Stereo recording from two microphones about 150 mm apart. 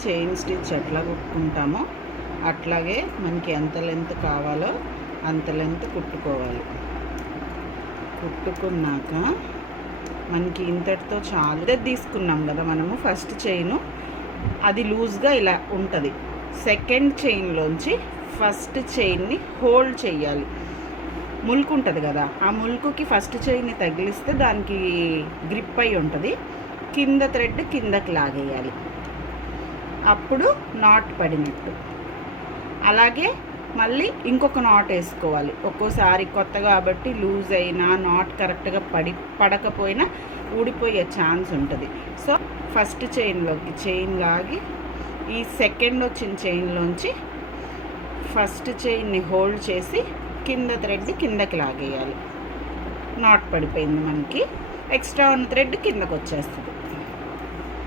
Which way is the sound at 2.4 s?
50° right (ahead or behind).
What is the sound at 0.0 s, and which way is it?
Speech, 50° right (ahead or behind).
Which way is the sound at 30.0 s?
60° right (ahead or behind).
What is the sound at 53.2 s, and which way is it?
Speech, 55° right (ahead or behind).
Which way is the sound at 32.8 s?
60° right (ahead or behind).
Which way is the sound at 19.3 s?
55° right (ahead or behind).